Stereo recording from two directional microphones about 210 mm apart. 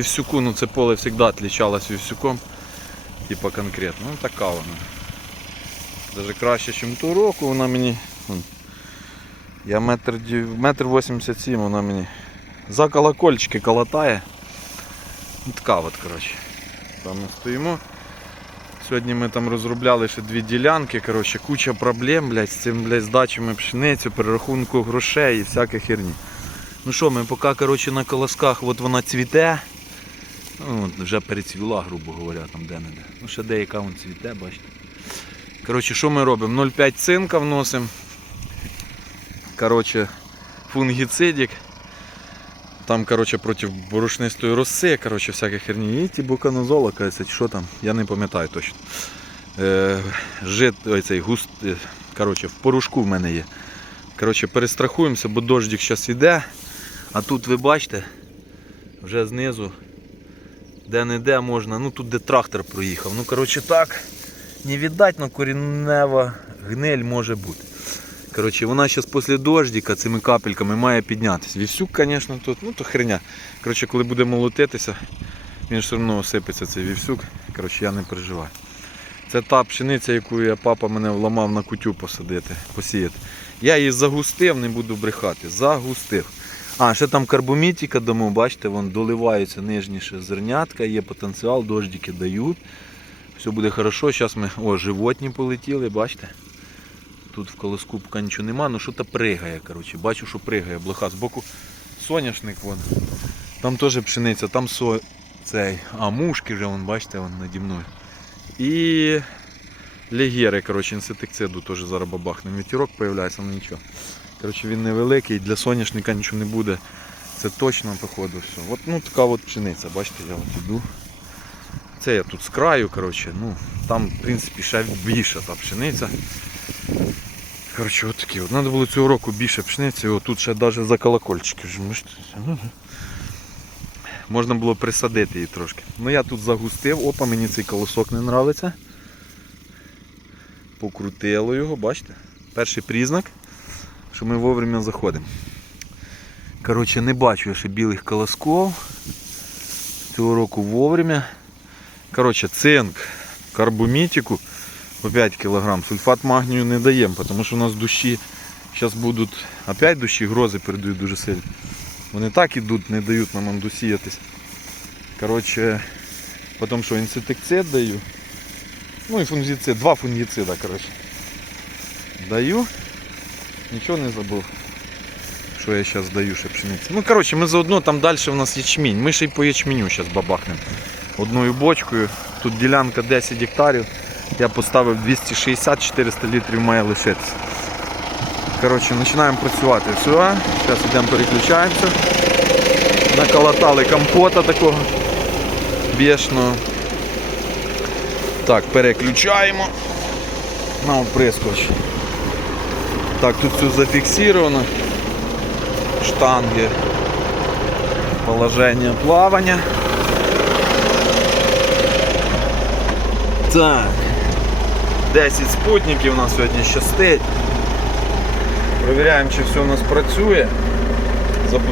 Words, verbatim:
Вівсюку, ну це поле завжди відрізнялося вівсюком, типа конкретно. Ну така вона. Даже краще, ніж того року, вона мені... Я метр вісімдесят сім, вона мені за колокольчики колотає. Така от, коротше. Там ми стоїмо. Сьогодні ми там розробляли ще дві ділянки, коротше, куча проблем, блядь, з цим, блядь, здачами пшеницю, перерахунку грошей і всяка херні. Ну що, ми поки, коротше, на колосках, от вона цвіте. Ну, вже перецвіла, грубо говоря, там де-не-де. Ну, ще деяка вон цвіте, бачите. Коротше, що ми робимо? нуль цілих п'ять цинка вносимо. Коротше, фунгіцидик. Там, коротше, проти борошнистої роси, коротше, всяка херні. І тибуканозола, кажеться, що там, я не пам'ятаю точно. Е, жит, ой, цей густ, коротше, в порошку в мене є. Коротше, перестрахуємося, бо дощик зараз йде. А тут ви бачите, вже знизу, де-не-де можна, ну тут де трактор проїхав. Ну, коротше, так, не віддать, але корінева гниль може бути. Коротше, вона зараз після дождика цими капельками має піднятися. Вівсюк, звісно, тут, ну то херня. Коротше, коли буде молотитися, він все одно осипеться цей вівсюк. Коротше, я не переживаю. Це та пшениця, яку я, папа мене вламав на кутю посадити, посіяти. Я її загустив, не буду брехати, загустив. А, ще там карбомітіка дамо, бачите, вон доливаються нижніше зернятка, є потенціал, дождики дають. Все буде хорошо, зараз ми, о, животні полетіли, бачите. Тут в колоску поки нічого нема, ну що-то пригає, коротше. Бачу, що пригає блоха. Збоку соняшник, вон. Там теж пшениця, там со... цей, а мушки вже, вон, бачите, вон наді мною. І легери, коротше, інсектициду теж зараз бабахне. Вітерок з'являється, ну нічого. Коротше, він невеликий, для соняшника нічого не буде. Це точно, походу, все. От, ну, така от пшениця, бачите, я от іду. Це я тут з краю, коротше, ну, там, в принципі, ще більша та пшениця. Коротше, от такі. От. Треба було цього року більше пшениці, от тут ще навіть за колокольчики. Можна було присадити її трошки. Ну я тут загустив, опа, мені цей колосок не подобається. Покрутило його, бачите? Перший признак, що ми вовремя заходимо. Коротше, не бачу я ще білих колосків. Цього року вовремя. Коротше, цинк, карбомітику по п'ять кілограмів. Сульфат магнію не даємо, тому що у нас дощі зараз будуть, опять дощі, грози передають дуже сильно. Вони так ідуть, не дають нам досіятись. Коротше, потім що, інсектицид даю. Ну і фунгіцид, два фунгіцида, коротше. Даю. Нічого не забув, що я зараз даю ще пшениці. Ну, коротше, ми заодно, там далі у нас ячмінь. Ми ще й по ячменю зараз бабахнемо. Одною бочкою. Тут ділянка десять гектарів. Я поставив двісті шістдесят, чотириста літрів має лишитися. Коротше, починаємо працювати. Все, зараз йдемо переключаємося. Наколотали компота такого бешеного. Так, переключаємо на оприскувач. Так, тут все зафіксировано. Штанги. Положення плавання. Так. десять спутників у нас сьогодні щастить. Провіряємо, чи все у нас працює.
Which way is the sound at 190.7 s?
20° left (ahead or behind).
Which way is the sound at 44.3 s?
5° left (ahead or behind).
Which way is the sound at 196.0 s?
Centre (ahead or behind).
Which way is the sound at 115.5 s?
Centre (ahead or behind).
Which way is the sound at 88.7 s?
Centre (ahead or behind).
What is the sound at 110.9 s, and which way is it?
Speech, centre (ahead or behind).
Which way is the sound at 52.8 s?
10° left (ahead or behind).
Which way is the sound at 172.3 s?
15° left (ahead or behind).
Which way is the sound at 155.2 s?
10° left (ahead or behind).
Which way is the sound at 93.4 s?
5° left (ahead or behind).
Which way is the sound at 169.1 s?
20° left (ahead or behind).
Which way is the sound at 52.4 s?
10° right (ahead or behind).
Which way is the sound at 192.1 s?
40° left (ahead or behind).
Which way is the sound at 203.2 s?
15° left (ahead or behind).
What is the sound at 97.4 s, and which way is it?
Speech, centre (ahead or behind).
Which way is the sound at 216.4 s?
15° left (ahead or behind).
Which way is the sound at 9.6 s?
5° left (ahead or behind).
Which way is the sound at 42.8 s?
5° left (ahead or behind).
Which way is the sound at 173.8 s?
20° left (ahead or behind).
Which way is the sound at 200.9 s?
15° left (ahead or behind).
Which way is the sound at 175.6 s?
15° left (ahead or behind).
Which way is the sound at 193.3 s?
15° left (ahead or behind).